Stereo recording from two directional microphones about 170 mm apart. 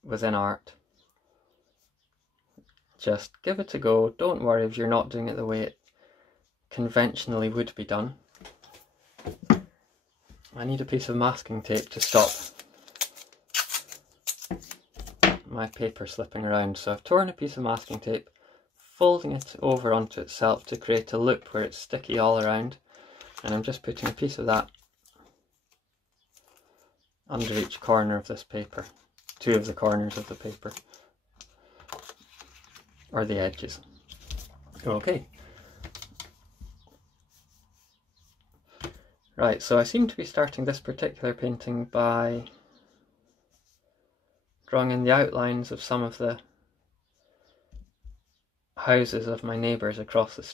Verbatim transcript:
within art. Just give it a go. Don't worry if you're not doing it the way it conventionally would be done. I need a piece of masking tape to stop my paper slipping around, so I've torn a piece of masking tape, folding it over onto itself to create a loop where it's sticky all around, and I'm just putting a piece of that under each corner of this paper, two of the corners of the paper, or the edges. Okay. Right, so I seem to be starting this particular painting by drawing in the outlines of some of the houses of my neighbours across the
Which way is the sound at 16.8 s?
30° right (ahead or behind).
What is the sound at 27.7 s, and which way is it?
Speech, 30° right (ahead or behind).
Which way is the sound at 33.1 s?
25° right (ahead or behind).